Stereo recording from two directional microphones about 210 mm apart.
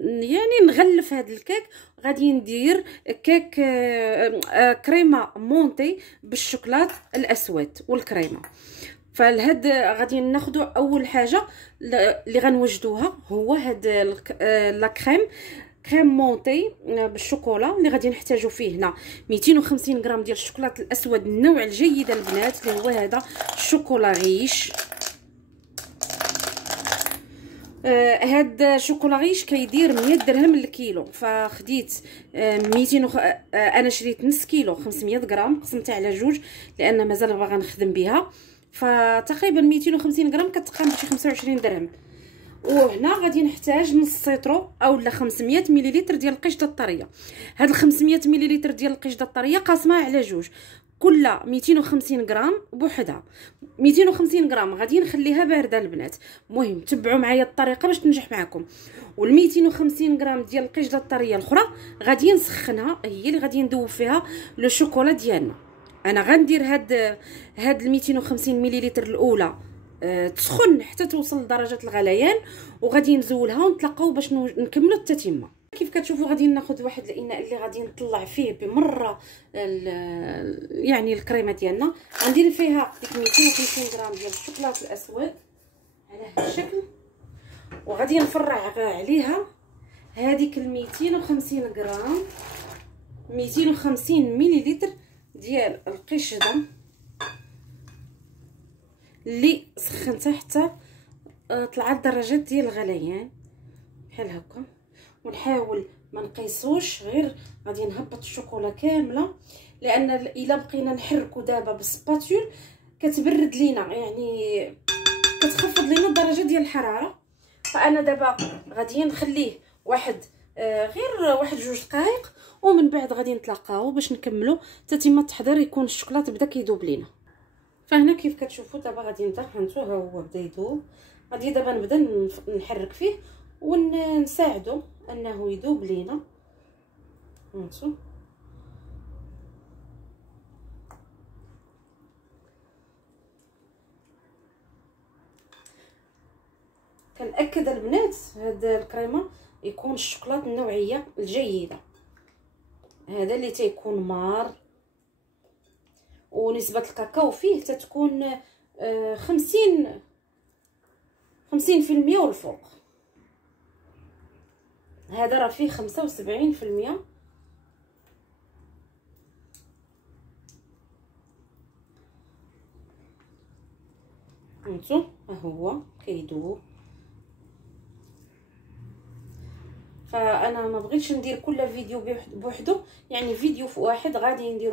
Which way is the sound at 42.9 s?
40° right (ahead or behind).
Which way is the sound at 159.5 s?
35° right (ahead or behind).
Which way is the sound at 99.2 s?
55° right (ahead or behind).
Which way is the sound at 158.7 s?
25° right (ahead or behind).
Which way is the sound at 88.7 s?
30° right (ahead or behind).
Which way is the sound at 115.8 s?
50° right (ahead or behind).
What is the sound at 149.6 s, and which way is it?
Speech, 35° right (ahead or behind).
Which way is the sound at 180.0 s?
30° right (ahead or behind).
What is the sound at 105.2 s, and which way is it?
Speech, 45° right (ahead or behind).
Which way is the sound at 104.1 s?
50° right (ahead or behind).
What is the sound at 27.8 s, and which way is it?
A woman's voice, 45° right (ahead or behind).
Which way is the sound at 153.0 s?
35° right (ahead or behind).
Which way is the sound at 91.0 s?
50° right (ahead or behind).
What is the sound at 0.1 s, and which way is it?
Speech, 45° right (ahead or behind).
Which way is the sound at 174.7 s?
35° right (ahead or behind).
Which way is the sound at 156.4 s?
35° right (ahead or behind).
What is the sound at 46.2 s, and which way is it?
A woman's voice, 50° right (ahead or behind).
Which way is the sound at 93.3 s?
50° right (ahead or behind).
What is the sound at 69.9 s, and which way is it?
A woman's voice, 50° right (ahead or behind).